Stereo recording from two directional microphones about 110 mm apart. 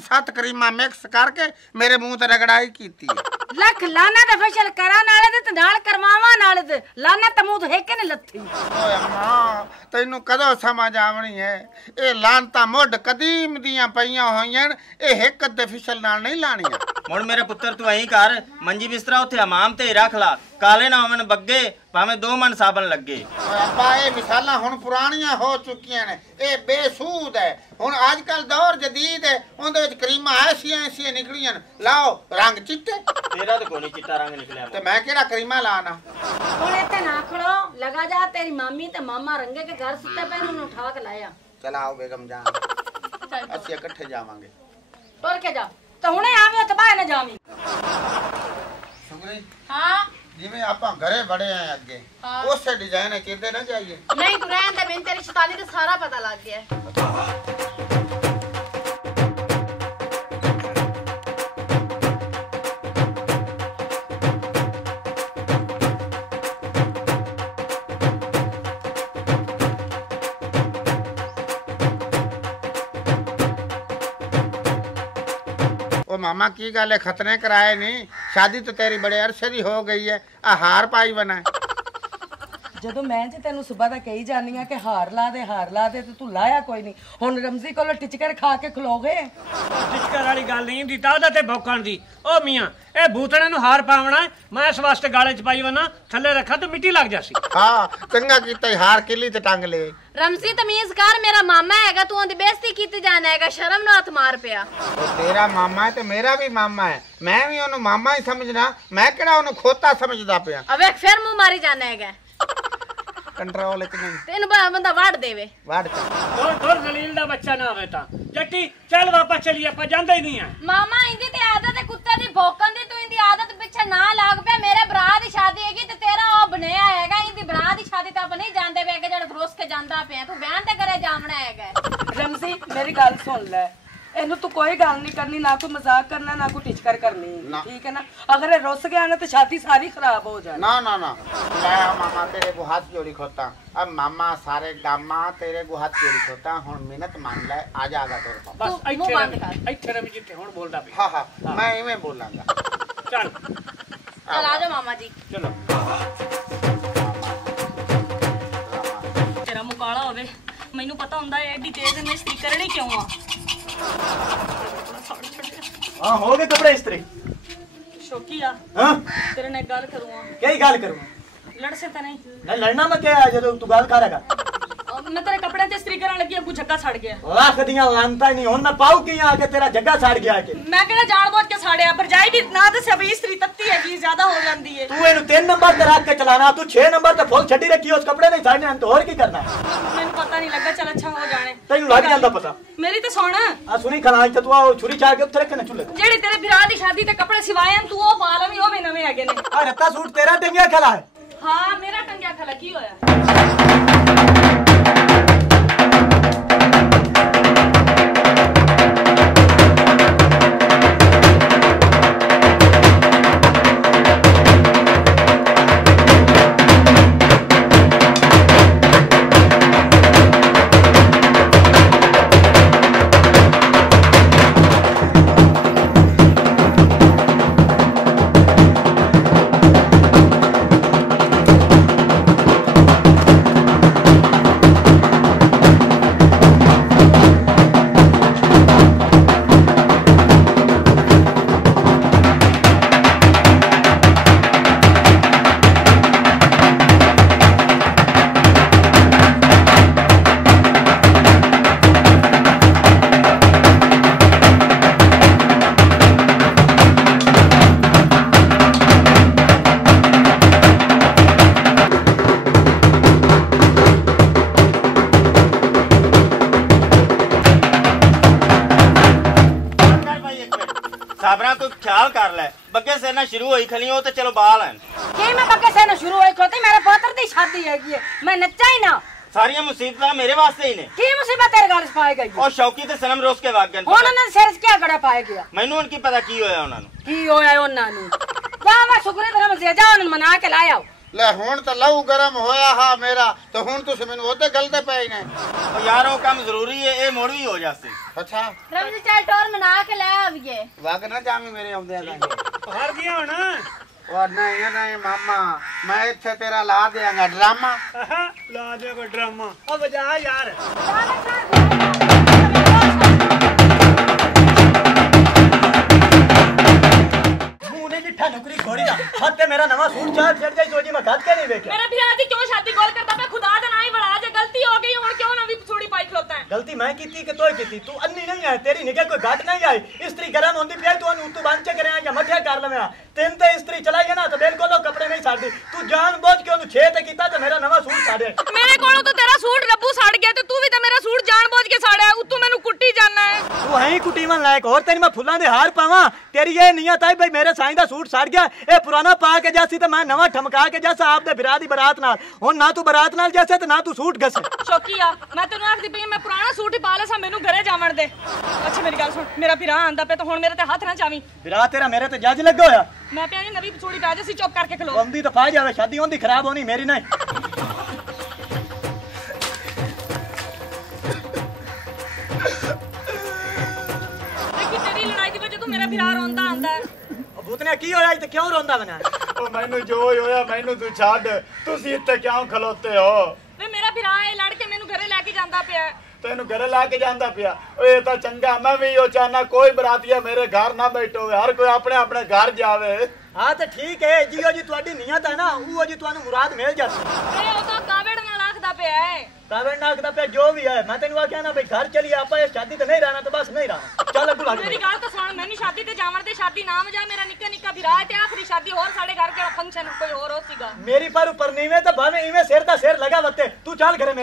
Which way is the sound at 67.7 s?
Centre (ahead or behind).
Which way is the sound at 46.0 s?
5° left (ahead or behind).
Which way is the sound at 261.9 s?
30° left (ahead or behind).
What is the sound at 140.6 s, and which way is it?
Speech, centre (ahead or behind).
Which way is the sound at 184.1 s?
5° right (ahead or behind).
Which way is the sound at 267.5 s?
10° right (ahead or behind).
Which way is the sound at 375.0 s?
5° left (ahead or behind).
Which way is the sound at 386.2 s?
5° right (ahead or behind).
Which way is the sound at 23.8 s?
Centre (ahead or behind).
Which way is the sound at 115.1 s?
Centre (ahead or behind).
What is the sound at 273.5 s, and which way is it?
A man's voice, 5° right (ahead or behind).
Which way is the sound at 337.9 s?
25° left (ahead or behind).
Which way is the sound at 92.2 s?
5° right (ahead or behind).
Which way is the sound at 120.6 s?
10° right (ahead or behind).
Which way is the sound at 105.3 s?
5° left (ahead or behind).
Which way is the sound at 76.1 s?
10° left (ahead or behind).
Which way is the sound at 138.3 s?
10° left (ahead or behind).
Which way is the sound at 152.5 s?
Centre (ahead or behind).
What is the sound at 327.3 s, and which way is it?
A man's voice, 5° left (ahead or behind).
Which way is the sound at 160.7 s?
Centre (ahead or behind).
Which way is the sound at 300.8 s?
5° left (ahead or behind).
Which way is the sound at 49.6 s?
10° right (ahead or behind).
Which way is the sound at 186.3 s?
5° left (ahead or behind).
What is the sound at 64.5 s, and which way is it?
Music, centre (ahead or behind).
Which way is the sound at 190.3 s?
5° right (ahead or behind).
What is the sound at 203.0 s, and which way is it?
Music, 15° right (ahead or behind).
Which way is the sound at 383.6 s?
10° left (ahead or behind).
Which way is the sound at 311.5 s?
5° right (ahead or behind).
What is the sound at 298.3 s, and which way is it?
Speech, 10° left (ahead or behind).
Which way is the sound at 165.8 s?
5° left (ahead or behind).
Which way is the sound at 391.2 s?
Centre (ahead or behind).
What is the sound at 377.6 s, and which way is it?
Speech, centre (ahead or behind).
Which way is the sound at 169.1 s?
5° right (ahead or behind).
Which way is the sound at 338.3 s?
Centre (ahead or behind).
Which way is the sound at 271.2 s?
5° right (ahead or behind).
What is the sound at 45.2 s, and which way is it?
A man's voice, 5° left (ahead or behind).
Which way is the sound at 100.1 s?
5° right (ahead or behind).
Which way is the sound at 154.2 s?
5° right (ahead or behind).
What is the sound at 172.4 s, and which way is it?
A man's voice, 5° left (ahead or behind).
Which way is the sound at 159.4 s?
5° left (ahead or behind).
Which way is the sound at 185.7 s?
15° right (ahead or behind).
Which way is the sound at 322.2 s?
5° left (ahead or behind).